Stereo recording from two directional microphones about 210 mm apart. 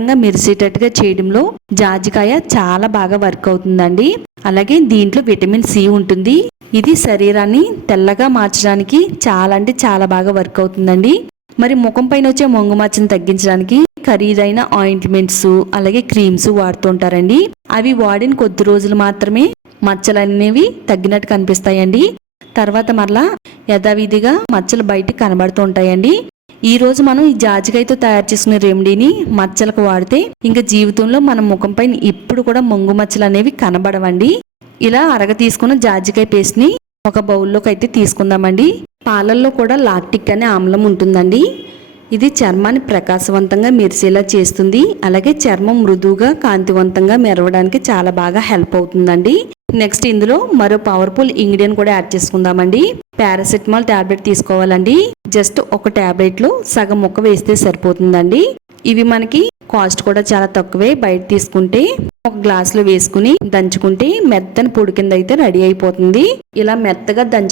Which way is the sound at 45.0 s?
50° right (ahead or behind).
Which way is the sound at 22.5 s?
50° right (ahead or behind).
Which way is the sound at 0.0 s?
50° right (ahead or behind).